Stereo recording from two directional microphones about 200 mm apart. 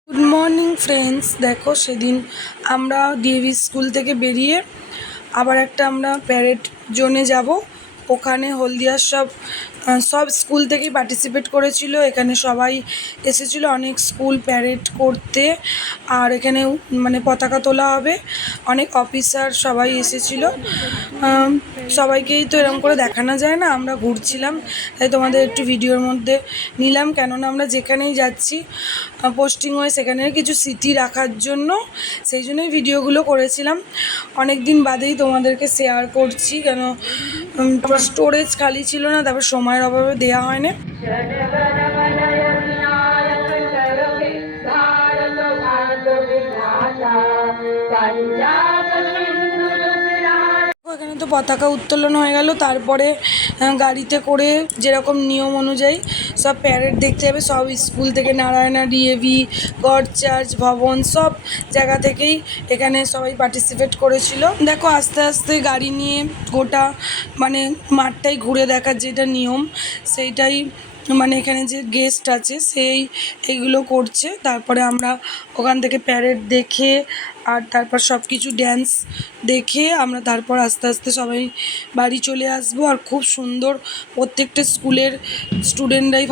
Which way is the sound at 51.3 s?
20° left (ahead or behind).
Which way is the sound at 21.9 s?
15° left (ahead or behind).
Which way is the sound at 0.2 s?
15° left (ahead or behind).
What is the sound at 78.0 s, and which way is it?
Speech, 20° left (ahead or behind).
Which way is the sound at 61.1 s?
15° left (ahead or behind).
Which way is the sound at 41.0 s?
45° right (ahead or behind).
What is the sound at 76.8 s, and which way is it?
Speech, 40° left (ahead or behind).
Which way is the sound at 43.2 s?
55° right (ahead or behind).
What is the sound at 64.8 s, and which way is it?
Speech, 20° left (ahead or behind).